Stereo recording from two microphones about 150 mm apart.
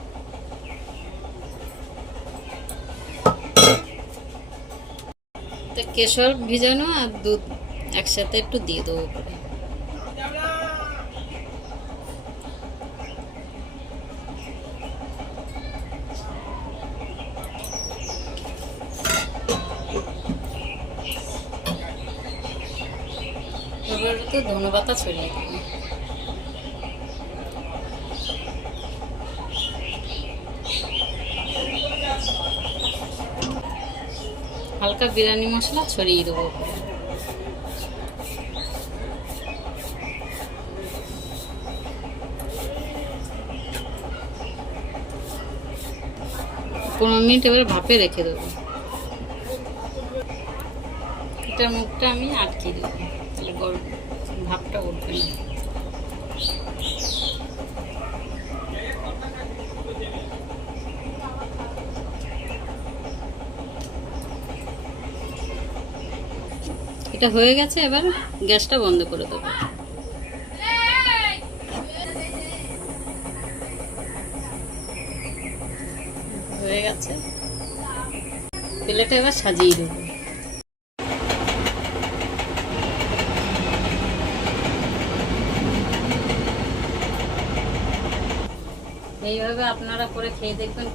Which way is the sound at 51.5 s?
90° right.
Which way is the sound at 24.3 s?
70° right (ahead or behind).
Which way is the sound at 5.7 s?
60° right (ahead or behind).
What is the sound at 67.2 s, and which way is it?
A woman's voice, 55° right (ahead or behind).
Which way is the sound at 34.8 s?
70° right (ahead or behind).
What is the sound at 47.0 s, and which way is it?
A woman's voice, 55° right (ahead or behind).